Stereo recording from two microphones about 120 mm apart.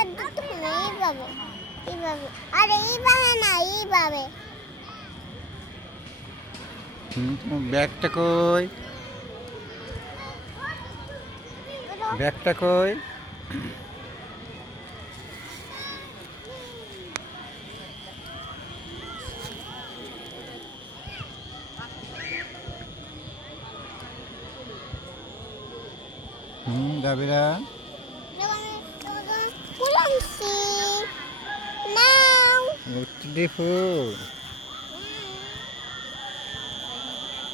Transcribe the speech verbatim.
এইভাবে এইভাবে আরে এইভাবে না এইভাবে ব্যাগটা কই ব্যাগটা কই হুম গাবিরা What did you do?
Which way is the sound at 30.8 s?
20° left (ahead or behind).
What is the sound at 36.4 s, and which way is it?
Buzzer, 60° right (ahead or behind).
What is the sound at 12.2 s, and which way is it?
A child's voice, 20° left (ahead or behind).